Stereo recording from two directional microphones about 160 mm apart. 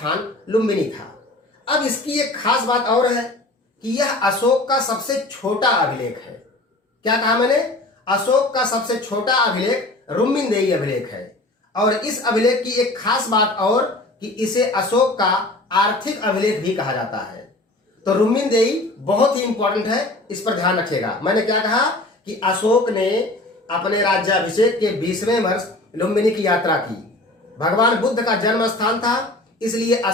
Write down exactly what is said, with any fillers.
स्थान लुम्बिनी था। अब इसकी एक खास बात और है कि यह अशोक का सबसे छोटा अभिलेख है। क्या कहा मैंने? अशोक का सबसे छोटा अभिलेख रुम्मिनदेही अभिलेख है। और इस अभिलेख की एक खास बात और कि इसे अशोक का आर्थिक अभिलेख भी कहा जाता है। तो रुम्मिनदेही बहुत ही इंपॉर्टेंट है, इस पर ध्यान रखिएगा। मैंने क्या कहा कि अशोक ने अपने राज्याभिषेक के बीसवें वर्ष लुम्बिनी की यात्रा की। भगवान बुद्ध का जन्म स्थान था, इसलिए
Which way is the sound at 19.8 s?
30° left (ahead or behind).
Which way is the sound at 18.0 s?
30° left (ahead or behind).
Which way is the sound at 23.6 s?
30° left (ahead or behind).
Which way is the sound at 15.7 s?
30° left (ahead or behind).